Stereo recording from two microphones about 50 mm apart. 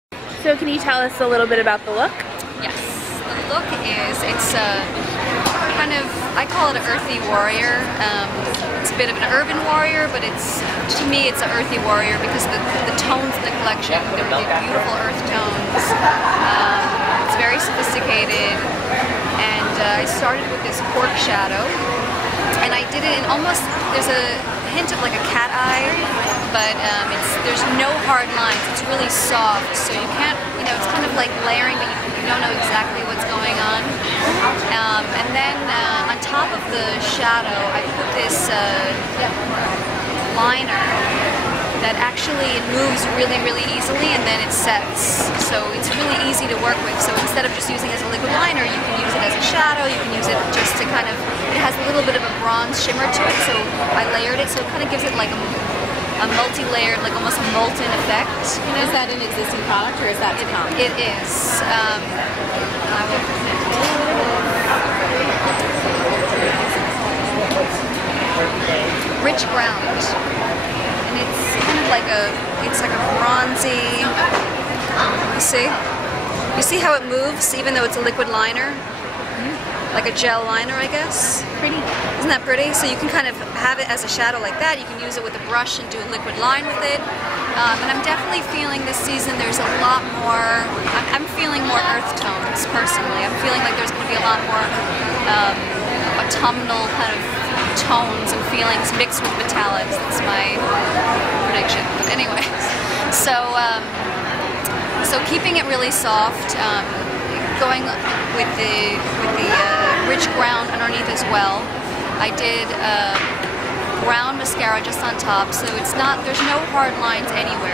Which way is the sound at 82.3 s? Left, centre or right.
Centre.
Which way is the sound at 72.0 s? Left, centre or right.
Centre.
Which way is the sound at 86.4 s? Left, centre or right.
Centre.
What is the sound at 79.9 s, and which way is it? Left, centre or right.
Speech, centre.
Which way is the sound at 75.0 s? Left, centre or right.
Centre.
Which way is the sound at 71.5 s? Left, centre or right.
Right.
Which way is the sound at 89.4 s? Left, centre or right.
Centre.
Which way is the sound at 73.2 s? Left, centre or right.
Centre.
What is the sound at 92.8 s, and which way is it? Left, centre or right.
Speech, centre.